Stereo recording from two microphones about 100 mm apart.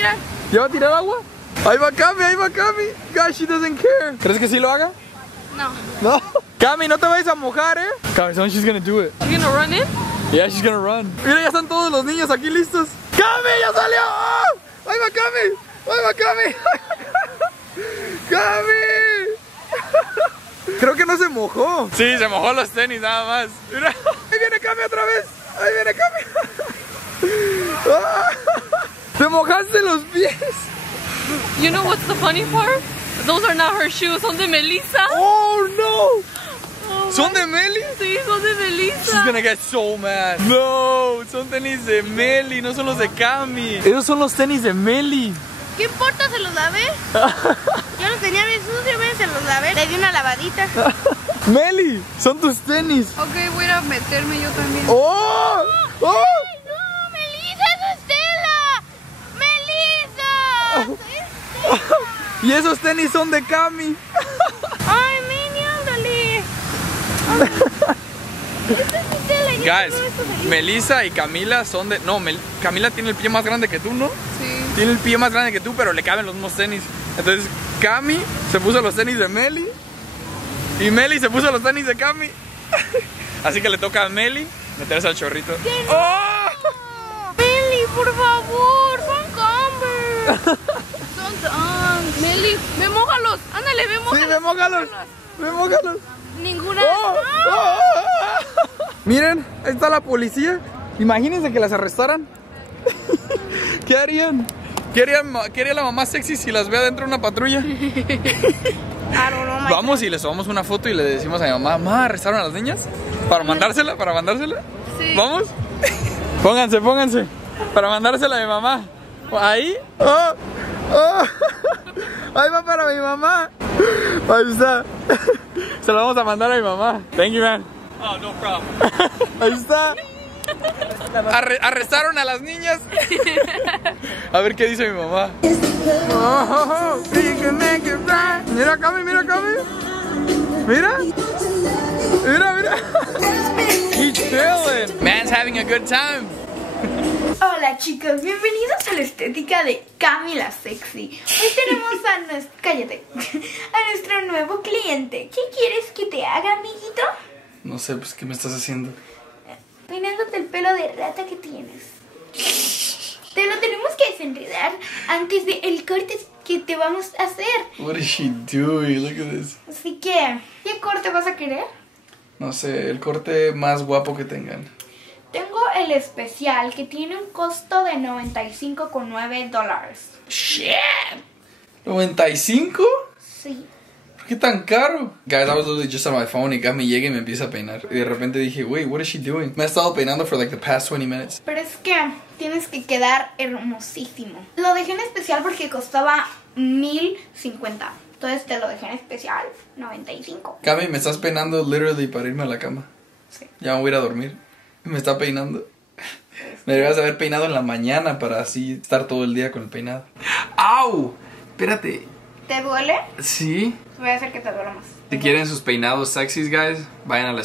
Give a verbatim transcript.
¿Ya va a tirar agua? Ahí va Cami, ahí va Cami. Gosh, she doesn't care. ¿Crees que sí lo haga? No. No? Cami, no te vayas a mojar, eh. Cami, so she's gonna do it. She's gonna run in? Yeah, she's gonna run. Mira, ya están todos los niños aquí listos. ¡Cami, ya salió! ¡Oh! ¡Ahí va Cami! ¡Ahí va Cami! ¡Cami! Creo que no se mojó. Sí, se mojó los tenis nada más. Mira, ahí viene Cami otra vez. Ahí viene Cami. Te mojaste los pies. You know what's the funny part? Those are not her shoes, son de Melissa. Oh no. Oh, ¿son de Meli? Sí, son de Melissa. She's gonna get so mad. No, son tenis de Meli, no son los de Cami. Esos son los tenis de Meli. ¿Qué importa? Se los lavé. Yo los tenía bien sucios, se los lavé. Le di una lavadita. Meli, son tus tenis. Ok, voy a ir a meterme yo también. ¡Oh! ¡Oh! ¡Ay, no! ¡Melissa, eso es Stella! ¡Melissa! ¡Es Stella! Y esos tenis son de Cami. ¡Ay, Mini, ándale! Este es Stella. Guys, Melissa y Camila son de... No, Mel... Camila tiene el pie más grande que tú, ¿no? Sí. Tiene el pie más grande que tú, pero le caben los mismos tenis. Entonces, Cami se puso los tenis de Meli. Y Meli se puso los tenis de Cami. Así que le toca a Meli meterse al chorrito. ¿Qué no? ¡Oh! Meli, por favor, son Converse. Son Dunk. Meli, ve, mójalos. Ándale, ve, mójalos. Sí, ve, mójalos. Ve, mójalos. Ninguna. Oh, oh, oh, oh. Miren, ahí está la policía. Imagínense que las arrestaran. ¿Qué harían? ¿Qué harían? ¿Qué haría la mamá sexy si las ve adentro de una patrulla? Vamos y les tomamos una foto y le decimos a mi mamá, mamá, ¿arrestaron a las niñas? ¿Para mandársela? ¿Para mandársela? Sí. ¿Vamos? Pónganse, pónganse. Para mandársela a mi mamá. Ahí. Oh, oh. Ahí va para mi mamá. Ahí está. Se lo vamos a mandar a mi mamá. Thank you, man. Oh, no problem. Ahí está. Arre arrestaron a las niñas. A ver qué dice mi mamá. Oh, oh, oh. Mira Cami, mira Cami. Mira. Mira, mira. He's chilling. Man's having a good time. Hola chicos, bienvenidos a la estética de Cami la Sexy. Hoy tenemos a nuestro, cállate, a nuestro nuevo cliente. ¿Qué quieres que te haga, amiguito? No sé, pues ¿qué me estás haciendo? Peinándote el pelo de rata que tienes. Te lo tenemos que desenredar antes del corte que te vamos a hacer. What is she doing? Look at this. Así que, ¿qué corte vas a querer? No sé, el corte más guapo que tengan. Tengo el especial que tiene un costo de noventa y cinco con nueve dólares. Shit. ¿noventa y cinco? Sí. ¿Por qué tan caro? Guys, I was literally just on my phone y Cami llega y me empieza a peinar. Y de repente dije, wait, what is she doing? Me ha estado peinando for like the past twenty minutes. Pero es que tienes que quedar hermosísimo. Lo dejé en especial porque costaba mil cincuenta. Entonces te lo dejé en especial, noventa y cinco. Cami, me estás peinando literally para irme a la cama. Sí. Ya me voy a ir a dormir. Me está peinando. Me deberías haber peinado en la mañana para así estar todo el día con el peinado. ¡Au! Espérate. ¿Te duele? Sí. Voy a hacer que te duela más. Si quieren sus peinados sexys, guys, vayan a la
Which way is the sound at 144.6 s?
5° left (ahead or behind).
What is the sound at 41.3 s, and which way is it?
Speech, centre (ahead or behind).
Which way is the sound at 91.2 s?
Centre (ahead or behind).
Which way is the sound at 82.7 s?
25° right (ahead or behind).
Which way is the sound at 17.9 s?
20° left (ahead or behind).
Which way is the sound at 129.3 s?
25° left (ahead or behind).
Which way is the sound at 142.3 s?
5° left (ahead or behind).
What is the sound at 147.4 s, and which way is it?
Speech, 10° left (ahead or behind).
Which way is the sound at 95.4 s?
35° left (ahead or behind).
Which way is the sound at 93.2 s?
Centre (ahead or behind).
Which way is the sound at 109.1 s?
25° right (ahead or behind).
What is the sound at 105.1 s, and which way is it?
Speech, centre (ahead or behind).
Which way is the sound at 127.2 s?
15° right (ahead or behind).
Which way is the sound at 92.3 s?
50° left (ahead or behind).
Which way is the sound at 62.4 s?
5° left (ahead or behind).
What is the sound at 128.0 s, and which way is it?
Speech, 5° right (ahead or behind).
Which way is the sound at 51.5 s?
30° left (ahead or behind).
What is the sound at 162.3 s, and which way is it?
Speech, 5° right (ahead or behind).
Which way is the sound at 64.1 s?
Centre (ahead or behind).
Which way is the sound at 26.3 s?
15° left (ahead or behind).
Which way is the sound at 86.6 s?
45° right (ahead or behind).